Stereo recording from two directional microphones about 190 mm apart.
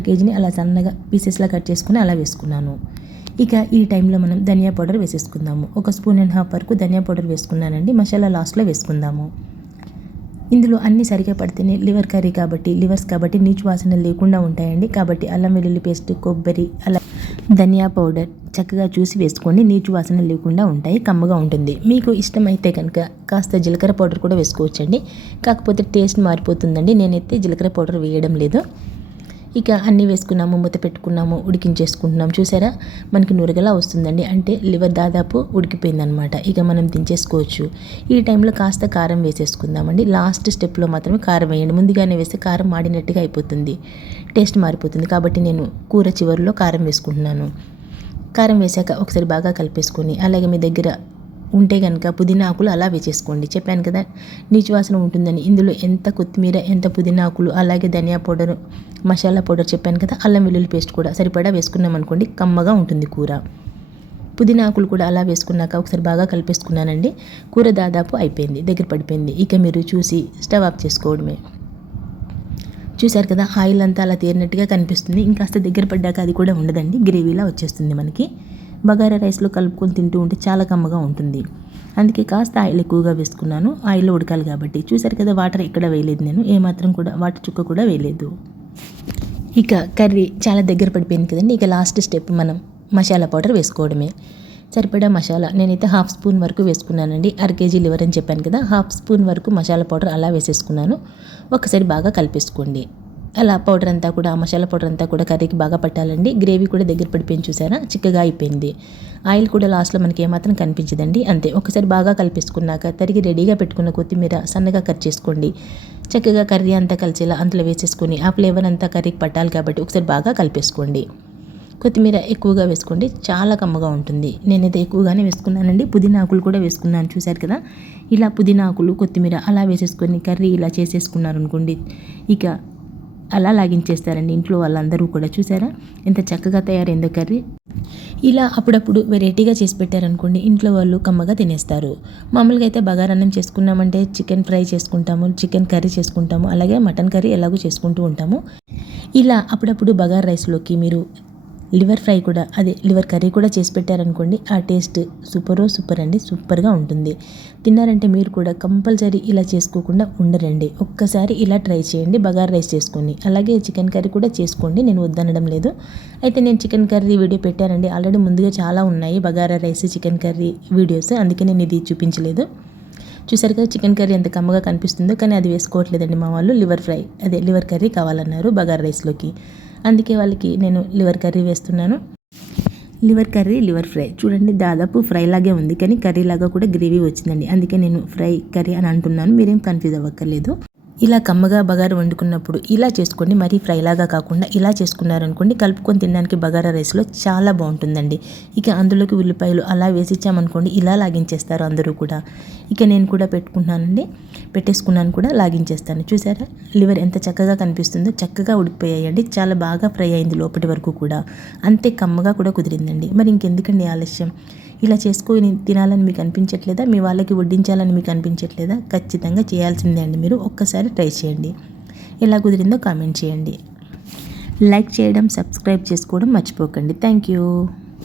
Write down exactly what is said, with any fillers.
కేజీని అలా సన్నగా పీసెస్లా కట్ చేసుకుని అలా వేసుకున్నాను. ఇక ఈ టైంలో మనం ధనియా పౌడర్ వేసేసుకుందాము. ఒక స్పూన్ అండ్ హాఫ్ వరకు ధనియా పౌడర్ వేసుకున్నానండి. మసాలా లాస్ట్లో వేసుకుందాము. ఇందులో అన్నీ సరిగా పడితేనే లివర్ కర్రీ కాబట్టి లివర్స్ కాబట్టి నీచు వాసన లేకుండా ఉంటాయండి. కాబట్టి అల్లం వెల్లుల్లి పేస్ట్, కొబ్బరి, అలా ధనియా పౌడర్ చక్కగా చూసి వేసుకోండి. నీచు వాసన లేకుండా ఉంటాయి, కమ్మగా ఉంటుంది. మీకు ఇష్టమైతే కనుక కాస్త జీలకర్ర పౌడర్ కూడా వేసుకోవచ్చండి. కాకపోతే టేస్ట్ మారిపోతుందండి. నేనైతే జీలకర్ర పౌడర్ వేయడం లేదు. ఇక అన్నీ వేసుకున్నాము, మూత పెట్టుకున్నాము, ఉడికించేసుకుంటున్నాము. చూసారా మనకి నురగలా వస్తుందండి, అంటే లివర్ దాదాపు ఉడికిపోయిందనమాట. ఇక మనం దించేసుకోవచ్చు. ఈ టైంలో కాస్త కారం వేసేసుకుందామండి. లాస్ట్ స్టెప్లో మాత్రమే కారం వేయండి. ముందుగానే వేస్తే కారం మాడినట్టుగా అయిపోతుంది, టేస్ట్ మారిపోతుంది. కాబట్టి నేను కూర చివరిలో కారం వేసుకుంటున్నాను. కారం వేసాక ఒకసారి బాగా కలిపేసుకొని, అలాగే మీ దగ్గర ఉంటే కనుక పుదీనా ఆకులు అలా వేసేసుకోండి. చెప్పాను కదా నీచు వాసన ఉంటుందని. ఇందులో ఎంత కొత్తిమీర, ఎంత పుదీనా ఆకులు, అలాగే ధనియా పౌడరు, మసాలా పౌడర్ చెప్పాను కదా, అల్లం వెల్లుల్లి పేస్ట్ కూడా సరిపడా వేసుకున్నాం అనుకోండి, కమ్మగా ఉంటుంది కూర. పుదీనా ఆకులు కూడా అలా వేసుకున్నాక ఒకసారి బాగా కలిపేసుకున్నానండి. కూర దాదాపు అయిపోయింది, దగ్గర పడిపోయింది. ఇక మీరు చూసి స్టవ్ ఆఫ్ చేసుకోవడమే. చూసారు కదా ఆయిల్ అంతా అలా తేరినట్టుగా కనిపిస్తుంది. ఇంకాస్త దగ్గర పడ్డాక అది కూడా ఉండదండి, గ్రేవీలా వచ్చేస్తుంది మనకి. బగారా రైస్లో కలుపుకొని తింటూ ఉంటే చాలా కమ్మగా ఉంటుంది. అందుకే కాస్త ఆయిల్ ఎక్కువగా వేసుకున్నాను, ఆయిల్ ఉడకాలి కాబట్టి. చూసారు కదా వాటర్ ఎక్కడ వేయలేదు నేను, ఏమాత్రం కూడా వాటర్ చుక్క కూడా వేయలేదు. ఇక కర్రీ చాలా దగ్గర పడిపోయింది కదండి. ఇక లాస్ట్ స్టెప్ మనం మసాలా పౌడర్ వేసుకోవడమే. సరిపడా మసాలా నేనైతే హాఫ్ స్పూన్ వరకు వేసుకున్నానండి. అర కేజీ లివర్ అని చెప్పాను కదా, హాఫ్ స్పూన్ వరకు మసాలా పౌడర్ అలా వేసేసుకున్నాను. ఒకసారి బాగా కలిపేసుకోండి. అలా పౌడర్ అంతా కూడా, మసాలా పౌడర్ అంతా కూడా కర్రీకి బాగా పట్టాలండి. గ్రేవీ కూడా దగ్గర పడిపోయింది, చూసారా చిక్కగా అయిపోయింది. ఆయిల్ కూడా లాస్ట్లో మనకి ఏమాత్రం కనిపించదండి. అంతే, ఒకసారి బాగా కలిపేసుకున్నాక తరిగి రెడీగా పెట్టుకున్న కొత్తిమీర సన్నగా కట్ చేసుకోండి. చక్కగా కర్రీ అంతా కలిసేలా అంతలో వేసేసుకొని ఆ ఫ్లేవర్ అంతా కర్రీకి పట్టాలి కాబట్టి ఒకసారి బాగా కలిపేసుకోండి. కొత్తిమీర ఎక్కువగా వేసుకోండి, చాలా కమ్మగా ఉంటుంది. నేనైతే ఎక్కువగానే వేసుకున్నానండి. పుదీనా ఆకులు కూడా వేసుకున్నాను, చూశారు కదా. ఇలా పుదీనా ఆకులు, కొత్తిమీర అలా వేసేసుకొని కర్రీ ఇలా చేసేసుకున్నారు అనుకోండి, ఇక అలా లాగించేస్తారండి ఇంట్లో వాళ్ళందరూ కూడా. చూసారా ఎంత చక్కగా తయారైందో కర్రీ. ఇలా అప్పుడప్పుడు వెరైటీగా చేసి పెట్టారనుకోండి, ఇంట్లో వాళ్ళు కమ్మగా తినేస్తారు. మామూలుగా అయితే బగారన్నం చేసుకున్నామంటే చికెన్ ఫ్రై చేసుకుంటాము, చికెన్ కర్రీ చేసుకుంటాము, అలాగే మటన్ కర్రీ ఎలాగో చేసుకుంటూ ఉంటాము. ఇలా అప్పుడప్పుడు బగారా రైస్లోకి మీరు లివర్ ఫ్రై కూడా, అదే లివర్ కర్రీ కూడా చేసి పెట్టారనుకోండి, ఆ టేస్ట్ సూపరో సూపర్ అండి, సూపర్గా ఉంటుంది. తిన్నారంటే మీరు కూడా కంపల్సరీ ఇలా చేసుకోకుండా ఉండరండి. ఒక్కసారి ఇలా ట్రై చేయండి బగారా రైస్ చేసుకొని. అలాగే చికెన్ కర్రీ కూడా చేసుకోండి, నేను వద్దనడం లేదు. అయితే నేను చికెన్ కర్రీ వీడియో పెట్టానండి ఆల్రెడీ, ముందుగా చాలా ఉన్నాయి bagara rice, chicken curry videos, అందుకే నేను ఇది చూపించలేదు. చూసారు కదా చికెన్ కర్రీ ఎంత కమ్మగా కనిపిస్తుందో, కానీ అది వేసుకోవట్లేదండి మా వాళ్ళు. లివర్ ఫ్రై, అదే లివర్ కర్రీ కావాలన్నారు బగారా రైస్లోకి, అందుకే వాళ్ళకి నేను లివర్ కర్రీ వేస్తున్నాను. లివర్ కర్రీ, లివర్ ఫ్రై చూడండి దాదాపు ఫ్రై లాగే ఉంది, కానీ కర్రీ లాగా కూడా గ్రేవీ వచ్చిందండి. అందుకే నేను ఫ్రై కర్రీ అని అంటున్నాను, మీరేం కన్ఫ్యూజ్ అవ్వక్కర్లేదు. ఇలా కమ్మగా బగారా వండుకున్నప్పుడు ఇలా చేసుకోండి, మరీ ఫ్రై లాగా కాకుండా ఇలా చేసుకున్నారనుకోండి, కలుపుకొని తినడానికి బగారా రైస్లో చాలా బాగుంటుందండి. ఇక అందులోకి ఉల్లిపాయలు అలా వేసిచ్చామనుకోండి, ఇలా లాగించేస్తారు అందరూ కూడా. ఇక నేను కూడా పెట్టుకుంటున్నానండి, పెట్టేసుకున్నాను కూడా, లాగించేస్తాను. చూసారా లివర్ ఎంత చక్కగా కనిపిస్తుందో, చక్కగా ఉడికిపోయాయండి, చాలా బాగా ఫ్రై అయింది లోపటి వరకు కూడా, అంతే కమ్మగా కూడా కుదిరిందండి. మరి ఇంకెందుకండి ఆలస్యం, ఇలా చేసుకొని తినాలని మీకు అనిపించట్లేదా, మీ వాళ్ళకి వడ్డించాలని మీకు అనిపించట్లేదా? ఖచ్చితంగా చేయాల్సిందే అండి, మీరు ఒక్కసారి ట్రై చేయండి. ఎలా కుదిరిందో కామెంట్ చేయండి. లైక్ చేయడం, సబ్స్క్రైబ్ చేసుకోవడం మర్చిపోకండి. Thank you.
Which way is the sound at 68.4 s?
20° right (ahead or behind).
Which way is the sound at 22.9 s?
20° right (ahead or behind).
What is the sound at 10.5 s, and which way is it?
A woman's voice, 15° right (ahead or behind).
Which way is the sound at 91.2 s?
20° right (ahead or behind).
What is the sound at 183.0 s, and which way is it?
Speech, 15° right (ahead or behind).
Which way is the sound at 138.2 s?
25° right (ahead or behind).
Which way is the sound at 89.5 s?
Centre (ahead or behind).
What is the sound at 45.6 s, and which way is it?
Speech, 20° right (ahead or behind).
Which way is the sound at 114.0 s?
25° right (ahead or behind).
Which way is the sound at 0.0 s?
25° right (ahead or behind).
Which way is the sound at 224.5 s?
10° right (ahead or behind).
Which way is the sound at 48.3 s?
20° right (ahead or behind).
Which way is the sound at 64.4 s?
20° right (ahead or behind).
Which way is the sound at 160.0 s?
20° right (ahead or behind).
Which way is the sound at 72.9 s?
20° right (ahead or behind).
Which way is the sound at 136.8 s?
5° right (ahead or behind).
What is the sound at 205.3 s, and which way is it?
A woman's voice, 15° right (ahead or behind).